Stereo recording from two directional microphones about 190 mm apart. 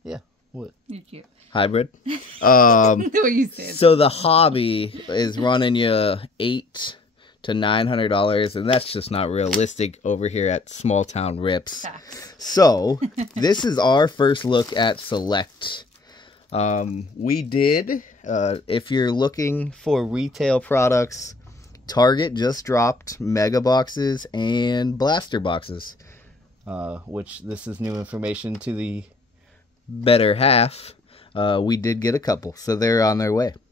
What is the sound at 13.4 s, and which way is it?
Speech, 20° left (ahead or behind).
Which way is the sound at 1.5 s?
30° left (ahead or behind).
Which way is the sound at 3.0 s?
45° right (ahead or behind).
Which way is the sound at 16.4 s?
35° left (ahead or behind).